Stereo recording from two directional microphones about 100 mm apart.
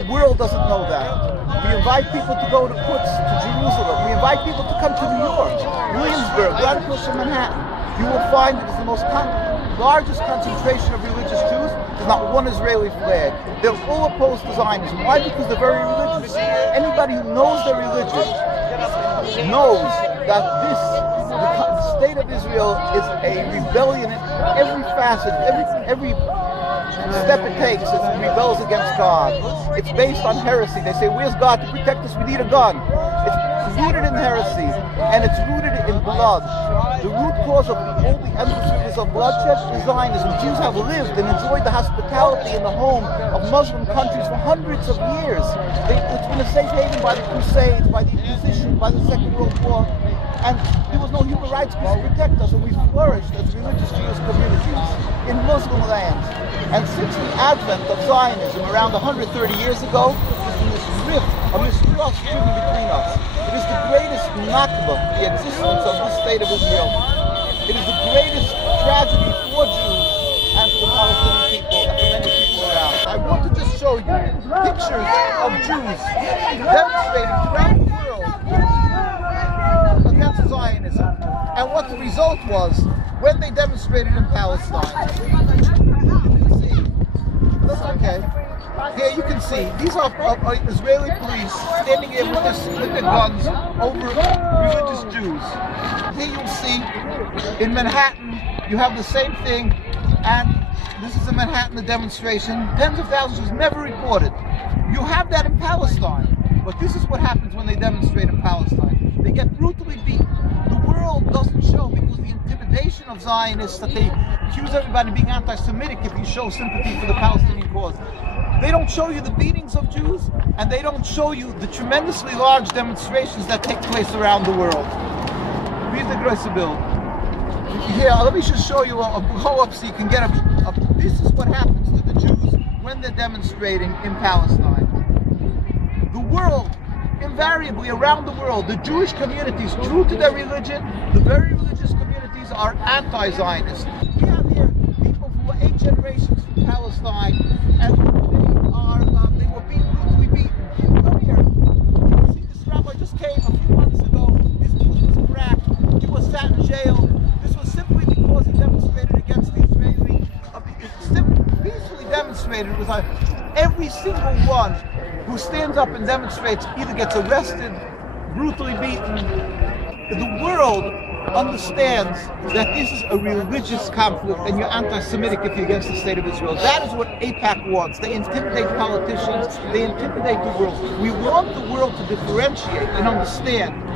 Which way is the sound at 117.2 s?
10° right (ahead or behind).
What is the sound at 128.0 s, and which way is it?
A man's voice, 15° right (ahead or behind).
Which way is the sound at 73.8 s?
40° right (ahead or behind).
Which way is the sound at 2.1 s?
40° right (ahead or behind).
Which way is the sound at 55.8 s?
25° right (ahead or behind).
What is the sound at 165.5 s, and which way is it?
Speech, 35° right (ahead or behind).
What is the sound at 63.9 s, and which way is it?
Speech, 35° right (ahead or behind).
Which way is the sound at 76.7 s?
45° right (ahead or behind).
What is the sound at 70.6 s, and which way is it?
Fire alarm, 40° right (ahead or behind).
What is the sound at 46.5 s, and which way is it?
Speech, 25° right (ahead or behind).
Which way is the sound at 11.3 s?
25° right (ahead or behind).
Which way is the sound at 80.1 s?
45° right (ahead or behind).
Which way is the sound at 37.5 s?
25° right (ahead or behind).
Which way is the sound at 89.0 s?
45° right (ahead or behind).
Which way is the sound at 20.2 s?
35° right (ahead or behind).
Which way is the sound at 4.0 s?
25° right (ahead or behind).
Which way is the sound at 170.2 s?
Centre (ahead or behind).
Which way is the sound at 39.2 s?
25° right (ahead or behind).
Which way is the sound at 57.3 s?
30° right (ahead or behind).